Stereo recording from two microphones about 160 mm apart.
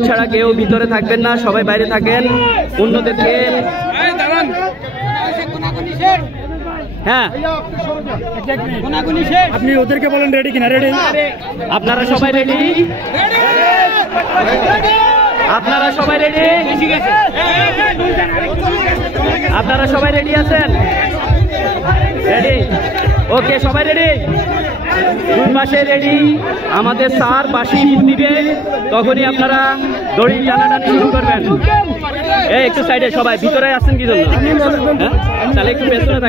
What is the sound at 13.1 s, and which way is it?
Speech, 50° right (ahead or behind).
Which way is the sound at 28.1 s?
35° right (ahead or behind).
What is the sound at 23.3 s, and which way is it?
A man's voice, 20° right (ahead or behind).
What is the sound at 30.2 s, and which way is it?
A man's voice, 15° right (ahead or behind).